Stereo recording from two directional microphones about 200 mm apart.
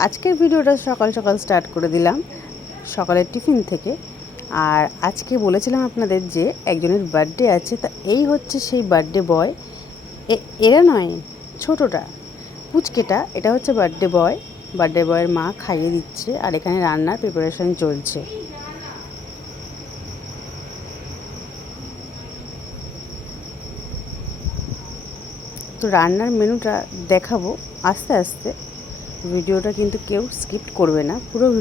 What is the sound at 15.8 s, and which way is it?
Cricket, 15° left (ahead or behind).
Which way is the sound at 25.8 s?
10° left (ahead or behind).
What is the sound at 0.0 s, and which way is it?
A woman's voice, 15° left (ahead or behind).